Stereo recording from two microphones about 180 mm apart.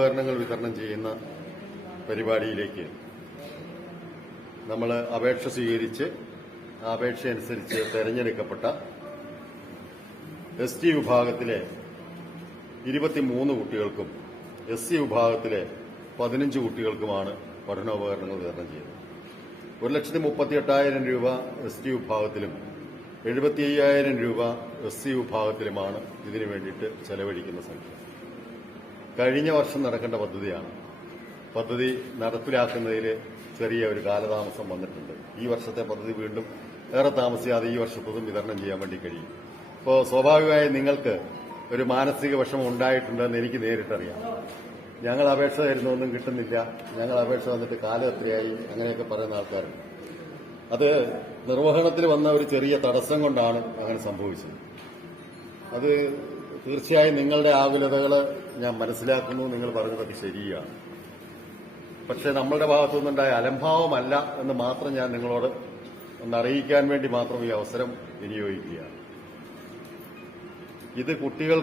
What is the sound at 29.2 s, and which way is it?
A man's voice, centre (ahead or behind).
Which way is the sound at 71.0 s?
10° right (ahead or behind).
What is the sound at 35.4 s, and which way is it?
A man's voice, centre (ahead or behind).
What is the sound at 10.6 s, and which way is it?
A man's voice, centre (ahead or behind).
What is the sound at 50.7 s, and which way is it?
A man's voice, 35° right (ahead or behind).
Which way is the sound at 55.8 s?
50° right (ahead or behind).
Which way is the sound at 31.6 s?
5° right (ahead or behind).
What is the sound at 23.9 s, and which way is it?
A man's voice, centre (ahead or behind).